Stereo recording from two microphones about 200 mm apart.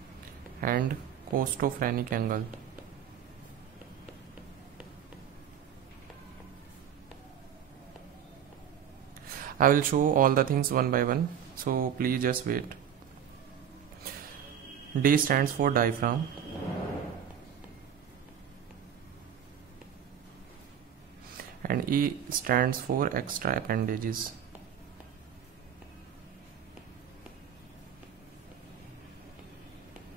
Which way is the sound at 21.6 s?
45° right (ahead or behind).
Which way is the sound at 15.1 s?
45° right (ahead or behind).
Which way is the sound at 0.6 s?
45° right (ahead or behind).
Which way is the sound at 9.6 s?
45° right (ahead or behind).